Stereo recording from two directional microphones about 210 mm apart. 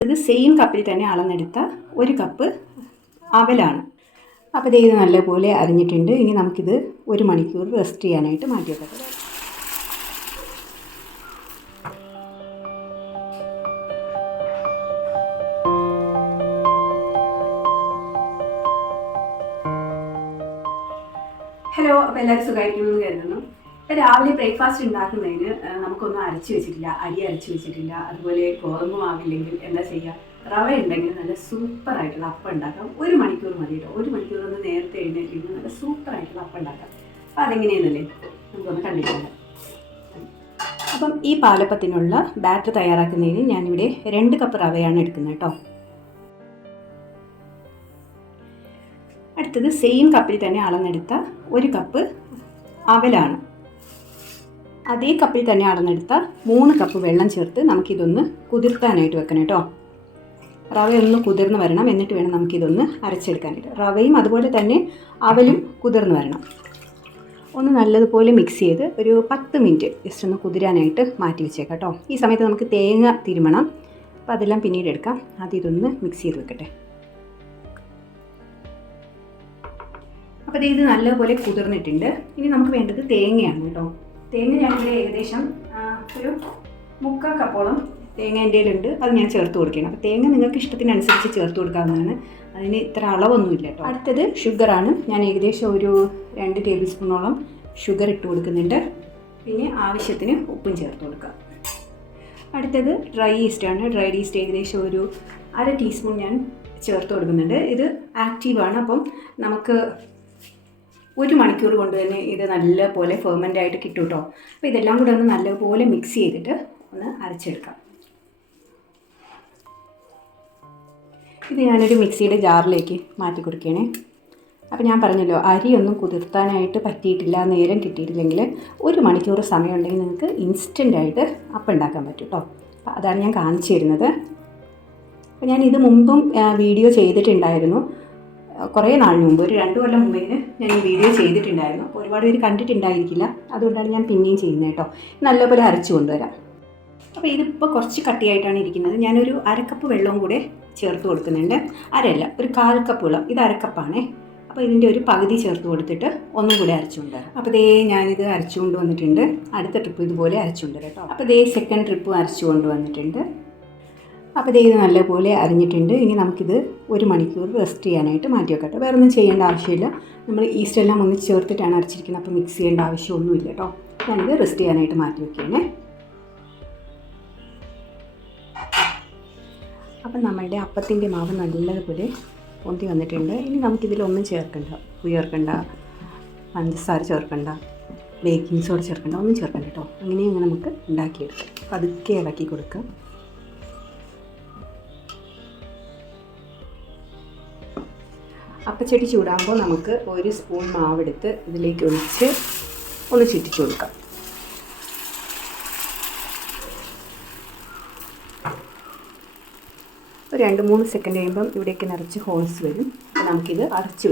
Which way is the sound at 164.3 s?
20° left (ahead or behind).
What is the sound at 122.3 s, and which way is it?
A woman's voice, 25° left (ahead or behind).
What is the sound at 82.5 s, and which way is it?
A woman's voice, 40° left (ahead or behind).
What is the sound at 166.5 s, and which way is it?
A woman's voice, 20° left (ahead or behind).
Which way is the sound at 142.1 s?
30° left (ahead or behind).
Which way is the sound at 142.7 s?
20° left (ahead or behind).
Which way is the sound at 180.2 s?
Centre (ahead or behind).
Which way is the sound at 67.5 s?
5° left (ahead or behind).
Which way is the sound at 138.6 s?
20° left (ahead or behind).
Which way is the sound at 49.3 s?
35° left (ahead or behind).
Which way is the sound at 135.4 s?
20° left (ahead or behind).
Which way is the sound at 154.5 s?
30° left (ahead or behind).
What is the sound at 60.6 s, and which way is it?
A woman's voice, 20° left (ahead or behind).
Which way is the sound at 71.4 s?
Centre (ahead or behind).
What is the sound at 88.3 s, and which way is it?
A woman's voice, 35° left (ahead or behind).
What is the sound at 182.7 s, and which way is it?
Speech, centre (ahead or behind).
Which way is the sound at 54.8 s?
25° left (ahead or behind).